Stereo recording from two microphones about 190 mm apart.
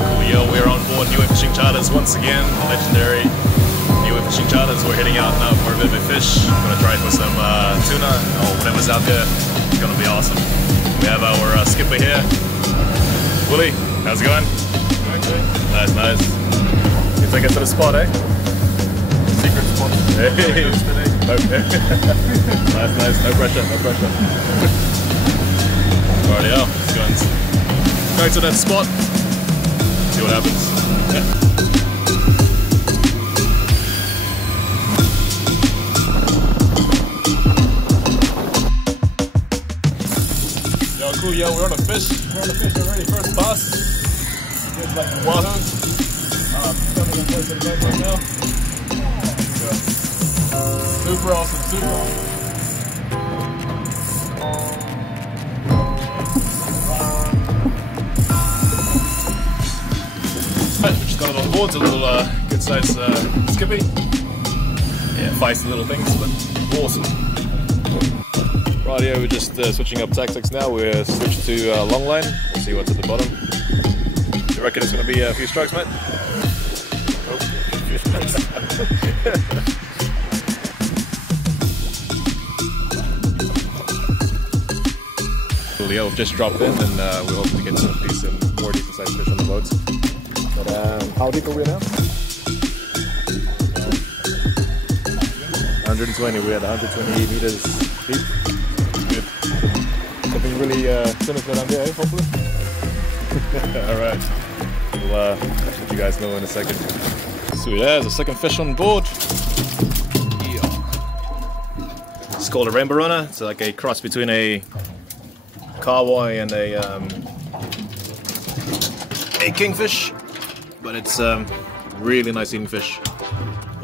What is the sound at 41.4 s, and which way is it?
Music, centre (ahead or behind).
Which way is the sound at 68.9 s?
Centre (ahead or behind).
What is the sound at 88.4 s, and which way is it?
Music, centre (ahead or behind).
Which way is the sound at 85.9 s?
5° right (ahead or behind).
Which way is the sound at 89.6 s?
Centre (ahead or behind).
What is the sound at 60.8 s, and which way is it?
Speech, centre (ahead or behind).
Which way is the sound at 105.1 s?
Centre (ahead or behind).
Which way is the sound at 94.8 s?
Centre (ahead or behind).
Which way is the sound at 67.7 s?
Centre (ahead or behind).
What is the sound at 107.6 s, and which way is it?
Speech, centre (ahead or behind).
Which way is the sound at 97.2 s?
Centre (ahead or behind).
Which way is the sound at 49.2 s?
Centre (ahead or behind).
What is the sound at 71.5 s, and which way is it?
Speech, centre (ahead or behind).